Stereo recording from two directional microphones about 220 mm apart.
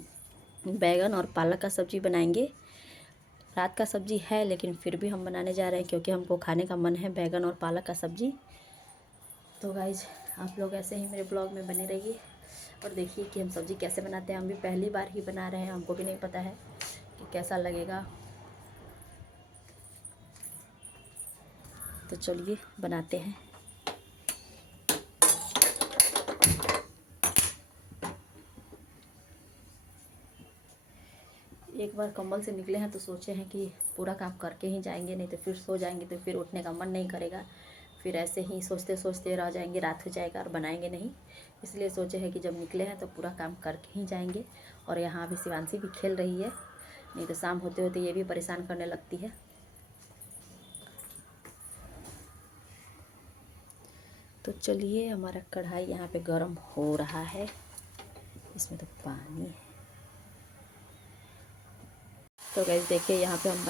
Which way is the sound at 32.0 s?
5° right (ahead or behind).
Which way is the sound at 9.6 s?
Centre (ahead or behind).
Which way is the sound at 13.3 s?
Centre (ahead or behind).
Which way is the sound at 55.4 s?
20° left (ahead or behind).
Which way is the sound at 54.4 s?
35° left (ahead or behind).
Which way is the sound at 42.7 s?
5° right (ahead or behind).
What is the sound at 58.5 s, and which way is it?
Speech, 15° left (ahead or behind).